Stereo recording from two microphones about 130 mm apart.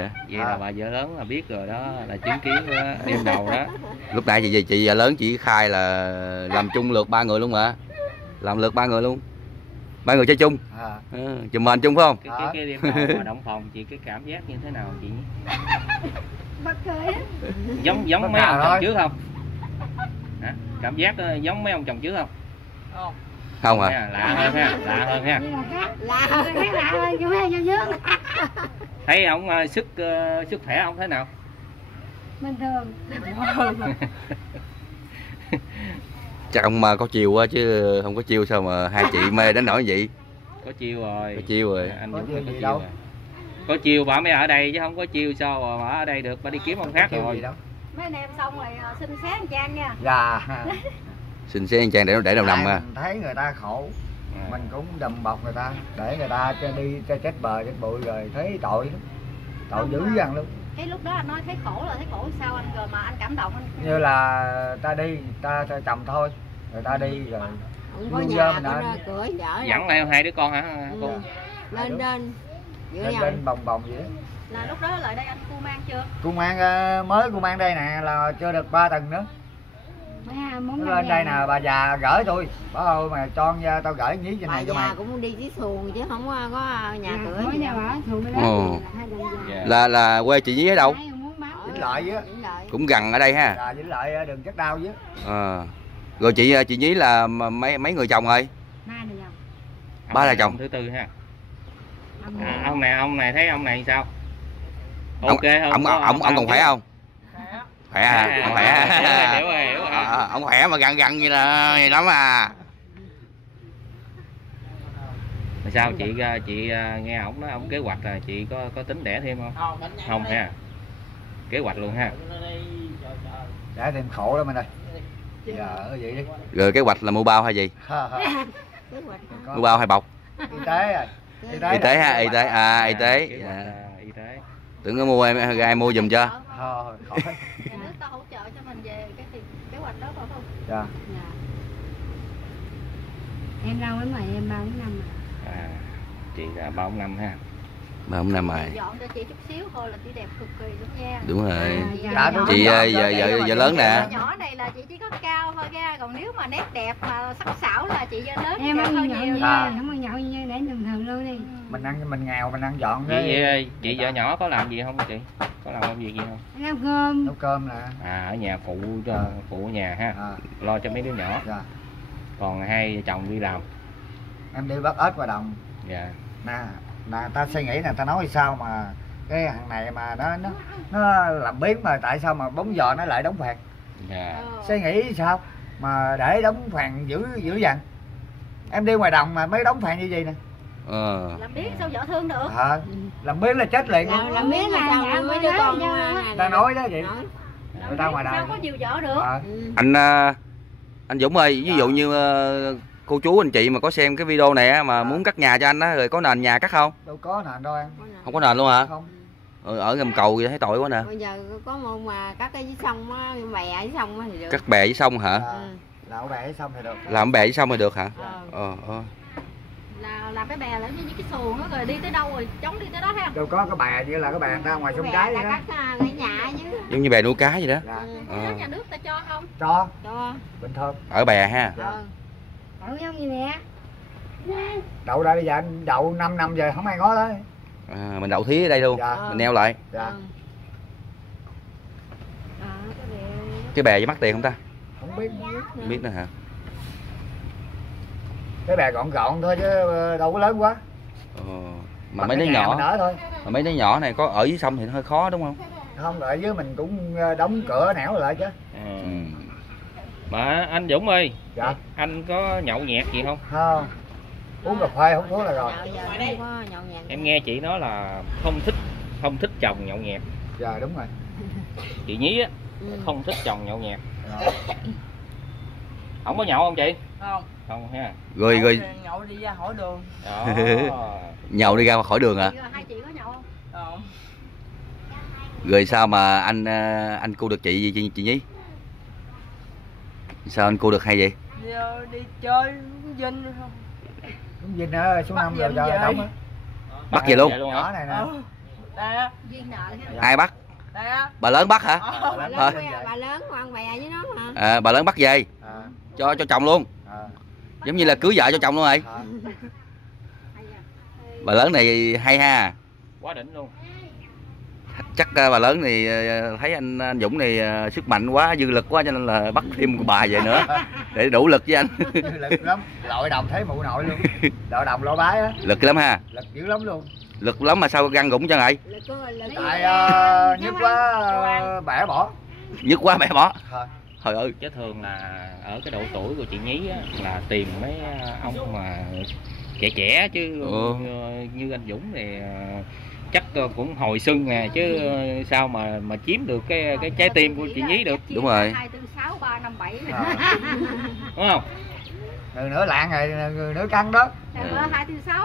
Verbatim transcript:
Vậy à. Là bà vợ lớn là biết rồi đó, là chứng kiến đó, đêm đầu đó. Lúc nãy chị chị vợ lớn chỉ khai là làm chung lượt ba người luôn mà. Làm lượt ba người luôn. Ba người chơi chung. À. À, chùm mền chung phải không? Cái, cái, cái đêm đầu mà động phòng chị cái cảm giác như thế nào chị? Bất cười. Giống giống Bất mấy ông chồng trước không? Hả? Cảm giác giống mấy ông chồng trước không? Không. Không à? Lạ hơn ha, lạ hơn ha. Lạ hơn, khác lạ hơn chứ mấy ông trước. Thấy ông uh, sức uh, sức khỏe ông thế nào? Bình thường. Chắc ông mà có chiều quá chứ không có chiêu sao mà hai chị mê đến nỗi vậy? Có chiêu rồi. Có chiêu rồi. Anh có chiêu gì đâu. Rồi. Có chiêu bà mới ở đây chứ không có chiêu sao mà ở đây được, bà đi kiếm ông khác rồi. Gì đâu. Mấy anh em xong rồi xin xé anh Trang nha. Dạ. Xin xé anh Trang để nó để đâu nằm à. Thấy người ta khổ. À. Mình cũng đùm bọc người ta để người ta cho đi cho chết bờ chết bụi rồi thấy tội lắm. Tội dữ dằn luôn. Cái lúc đó anh nói thấy khổ là thấy khổ sao anh, rồi mà anh cảm động anh. Như là ta đi, ta, ta chồng thôi, rồi ta đi rồi. Không có nhà, con cửa vợ. Dẫn lại hai đứa con hả cô? Ừ. Lên lên. Lên lên bồng bồng vậy. Là lúc đó lại đây anh cu mang chưa? Cu mang mới cu mang đây nè là chưa được ba tầng nữa. À, nó lên đây nè bà già gửi tôi, bảo ơi mà cho tao gửi nhí trên này cho mày. Cũng đi dưới xuồng chứ không có, có nhà cửa gì đâu. Ồ. Là là quê chị Nhí ở đâu? Vĩnh Lợi á. Cũng gần ở đây ha. Dạ Vĩnh Lợi đường Chất Đau chứ. À. Rồi chị chị Nhí là mấy mấy người chồng rồi? Ba là chồng. Ba là chồng. Thứ tư ha. À, ông này ông này thấy ông này sao? Ok không? Ông ông ông, ông còn khỏe không? Khỏe à, ông khỏe. Hiểu rồi, hiểu rồi. À, ông khỏe mà gần gần như là gì lắm à. Sao chị chị nghe ổng nói ổng kế hoạch là chị có có tính đẻ thêm không? Không ha. Kế hoạch luôn ha. Đẻ thêm khổ lắm anh ơi. Giờ vậy đi. Rồi kế hoạch là mua bao hay gì? Mua bao hay bọc? Y tế rồi. Y tế, y tế ha, y tế à, y tế. Y tế. Tưởng có mua em ai mua giùm cho. Thôi, khỏi. Nhà nước ta hỗ trợ cho mình về cái kế hoạch đó phải không? Dạ. Dạ. Em lâu lắm rồi, em ba bốn năm rồi. À, chị là ba bốn năm ha. ba bốn năm rồi. Dọn cho chị chút xíu thôi là chị đẹp cực kỳ luôn nha. Đúng rồi. À, dạ, chị vợ vợ vợ lớn nè. Nhỏ này là chị chỉ có cao thôi ra, còn nếu mà nét đẹp mà sắc sảo là chị vợ lớn. Em ăn nhậu nhiều nha, không ăn nhậu như để thường thường luôn đi. Mình ăn mình nghèo mình ăn dọn chị chị vợ nhỏ có làm gì không chị? Có làm công việc gì không? Nấu cơm. Nấu cơm nè. À ở nhà phụ cho phụ ở nhà ha. À. Lo cho mấy đứa nhỏ. Dạ. Còn hai chồng đi làm. Em đi bắt ếch qua đồng. Dạ. Nè, nè ta suy nghĩ nè, ta nói sao mà cái hàng này mà nó nó nó làm biến mà tại sao mà bốn giờ nó lại đóng phạt. Dạ. Suy nghĩ sao mà để đóng phạt dữ dữ dằn. Em đi ngoài đồng mà mấy đống phèn như vậy nè. Ờ. Làm biếng sao vợ thương được? Ờ. À, làm biếng là chết liền. Làm, làm biếng là sao mấy đứa con ta nói đó vậy. Người ta ngoài đời sao có nhiều vợ được. À. Anh anh Dũng ơi, ví dụ à. như cô chú anh chị mà có xem cái video này mà à. muốn cắt nhà cho anh á, rồi có nền nhà cắt không? Đâu có nền đâu em. Không có nền luôn hả? Không. Ừ, ở gầm cầu vậy thấy tội quá nè. Bây giờ có một mà cắt cái dưới sông á, bè dưới sông thì được. Cắt bè dưới sông hả? À. Làm bè dưới sông thì được. Làm bè dưới sông thì được hả? Ờ. Ờ. ờ. Là làm cái bè lại với cái xuồng đó rồi đi tới đâu rồi chống đi tới đó thấy không? Đâu có cái bè như là cái bè ra ngoài sông cái vậy đó. Cái nhà chứ. Giống như bè nuôi cá vậy đó. Dạ. Ừ. Nhà nước ta cho không? Cho. Cho. Bình thường. Ở bè ha. Dạ. Đậu giống như nè. Đậu đây bây giờ anh đậu năm năm giờ không ai ngó tới. À, mình đậu thí ở đây luôn. Dạ. Mình neo lại. Dạ. Ừ. À, cái bè cái bè với mắc tiền không ta? Không biết. Không biết nữa hả? Cái bè gọn gọn thôi chứ đâu có lớn quá. Ờ, mà mấy đứa nhỏ thôi. Mà mấy đứa nhỏ này có ở dưới sông thì nó hơi khó đúng không? Không, ở dưới mình cũng đóng cửa nẻo lại chứ. Ừ. Mà anh Dũng ơi, dạ. anh có nhậu nhẹt gì không? Không. Uống cà phê hút thuốc là rồi. Em nghe chị nói là không thích không thích chồng nhậu nhẹt. Dạ đúng rồi. Chị Nhí á, không thích chồng nhậu nhẹt. Dạ. Không có nhậu không chị? Không. Không ha. Rồi nhậu rồi. Nhậu đi ra khỏi đường. Đó. Nhậu đi ra khỏi đường hả? Hai chị có nhậu không? Không. Rồi sao mà anh anh cu được chị gì chị, chị Nhí? Sao anh cu được hay vậy? Đi, đi chơi Vinh không? Vinh ở số năm rồi cho đóng á. Bắt về luôn. Nhỏ này nè. Ừ. Đây á. Ai bắt? Đây á. Bà lớn bắt hả? Ờ, bà, lớn quay, bà lớn ăn bè với nó mà. À, bà lớn bắt về. À. Cho cho chồng luôn. À. Giống như là cưới vợ cho chồng luôn rồi. À. Bà lớn này hay ha. Quá đỉnh luôn. Chắc bà lớn này thấy anh, anh Dũng này sức mạnh quá, dư lực quá cho nên là bắt thêm một bà về nữa để đủ lực với anh. Lực lắm, lội đồng thấy mụ nội luôn. Lội đồng lội bái á. Lực lắm ha. Lực dữ lắm luôn. Lực lắm mà sao găng gũng cho lại? Tại uh, nhức quá uh, bẻ bỏ. Nhức quá bẻ bỏ. Thôi. Thôi ơi. Chứ thường là ở cái độ tuổi của chị Nhí á, là tìm mấy ông mà trẻ trẻ chứ ừ. như anh Dũng thì chắc cũng hồi xuân nè chứ sao mà mà chiếm được cái cái trái tim của chị Nhí được. Đúng rồi. hai tư sáu ba năm bảy đúng không? Người nữa lạng rồi, người nữa căng đó. hai tư sáu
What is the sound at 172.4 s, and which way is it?
Speech, 90° right.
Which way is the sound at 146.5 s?
85° right.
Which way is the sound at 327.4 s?
20° right (ahead or behind).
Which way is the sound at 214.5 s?
25° right (ahead or behind).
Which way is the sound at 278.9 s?
35° right (ahead or behind).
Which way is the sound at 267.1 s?
90° right.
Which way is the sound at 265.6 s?
10° left (ahead or behind).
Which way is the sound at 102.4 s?
90° right.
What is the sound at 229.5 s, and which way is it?
Speech, 20° right (ahead or behind).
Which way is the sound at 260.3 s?
90° right.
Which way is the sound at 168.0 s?
90° right.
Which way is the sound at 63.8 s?
5° right (ahead or behind).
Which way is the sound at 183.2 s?
10° left (ahead or behind).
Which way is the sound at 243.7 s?
15° right (ahead or behind).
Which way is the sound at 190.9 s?
30° right (ahead or behind).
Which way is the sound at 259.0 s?
20° right (ahead or behind).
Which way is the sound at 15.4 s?
10° right (ahead or behind).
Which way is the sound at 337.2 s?
75° right (ahead or behind).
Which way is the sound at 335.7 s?
90° right.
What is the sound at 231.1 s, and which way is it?
Speech, 20° right (ahead or behind).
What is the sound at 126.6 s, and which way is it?
Speech, 25° right (ahead or behind).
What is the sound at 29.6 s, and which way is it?
Speech, 90° right.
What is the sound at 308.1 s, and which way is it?
Speech, 30° right (ahead or behind).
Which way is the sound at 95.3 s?
25° right (ahead or behind).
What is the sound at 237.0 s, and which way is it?
Speech, 10° right (ahead or behind).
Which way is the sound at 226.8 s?
20° right (ahead or behind).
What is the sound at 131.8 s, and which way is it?
Speech, 25° right (ahead or behind).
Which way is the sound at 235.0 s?
Centre (ahead or behind).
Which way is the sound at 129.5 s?
25° right (ahead or behind).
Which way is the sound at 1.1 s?
80° right.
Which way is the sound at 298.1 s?
25° right (ahead or behind).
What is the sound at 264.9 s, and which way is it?
Speech, 10° right (ahead or behind).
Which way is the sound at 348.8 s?
90° right.